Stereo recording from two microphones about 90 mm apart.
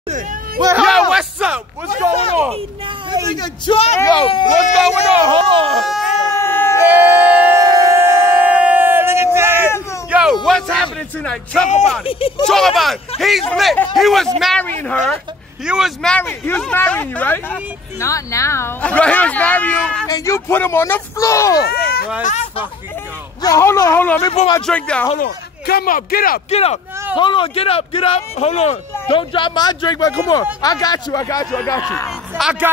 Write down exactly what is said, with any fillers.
Wait, yo, what's up? What's, what's going up? on? This nigga drunk. Hey. Yo, what's going on? Hold on. Hey. Look at that. Yo, what's happening tonight? Talk about it. Talk about it. He's lit. He was marrying her. He was marrying. He was marrying you, right? Not now. But he was marrying you, and you put him on the floor. Let's fucking go. Yo, hold on, hold on. Let me put my drink down. Hold on. Come up, get up, get up. No. Hold on, get up, get up. Hold on. Don't drop my drink, but come on. I got you, I got you, I got you. I got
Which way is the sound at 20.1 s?
35° left (ahead or behind).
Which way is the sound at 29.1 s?
70° left (ahead or behind).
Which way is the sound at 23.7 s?
45° left (ahead or behind).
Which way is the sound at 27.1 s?
60° left (ahead or behind).